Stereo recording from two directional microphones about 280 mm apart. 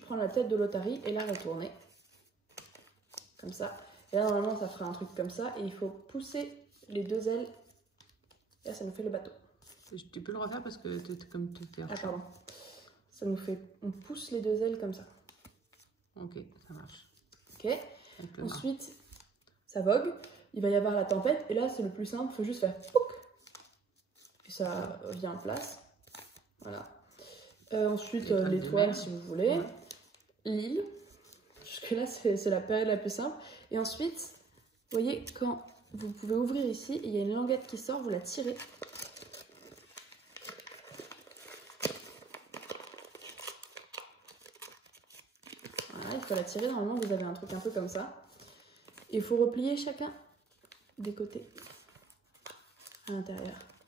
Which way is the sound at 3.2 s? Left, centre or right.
Left.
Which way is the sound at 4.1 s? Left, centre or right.
Centre.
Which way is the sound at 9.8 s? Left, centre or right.
Centre.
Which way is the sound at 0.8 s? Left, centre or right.
Left.